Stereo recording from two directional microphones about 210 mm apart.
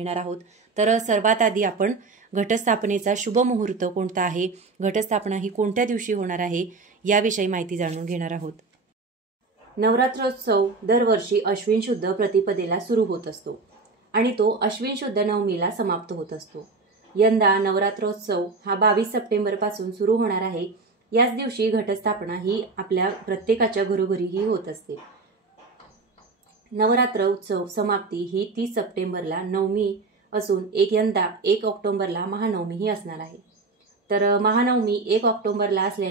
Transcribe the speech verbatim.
येणार आहोत। तर सर्वात आधी आपण घटस्थापनेचा शुभ मुहूर्त कोणता आहे, घटस्थापना ही कोणत्या दिवशी होणार आहे याविषयी माहिती जाणून घेणार आहोत। नवरात्रोत्सव दरवर्षी अश्विन शुद्ध प्रतिपदेला सुरू होत असतो आणि तो अश्विन शुद्ध नवमीला समाप्त होत असतो। यंदा नवरात्रोत्सव हा बावीस सप्टेंबर पासून सुरू होणार आहे। याच दिवशी घटस्थापना ही आपल्या प्रत्येकाच्या घरोघरीही होत असते। नवरात्र उत्सव समाप्ती ही तीस सप्टेंबरला नवमी असून एक यंदा एक ऑक्टोबरला महानवमी ही असणार आहे। तर महानवमी एक ऑक्टोबरला असल्याने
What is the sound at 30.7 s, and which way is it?
Speech, 45° right (ahead or behind).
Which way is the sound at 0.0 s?
30° right (ahead or behind).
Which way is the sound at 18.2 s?
50° right (ahead or behind).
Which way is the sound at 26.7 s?
45° right (ahead or behind).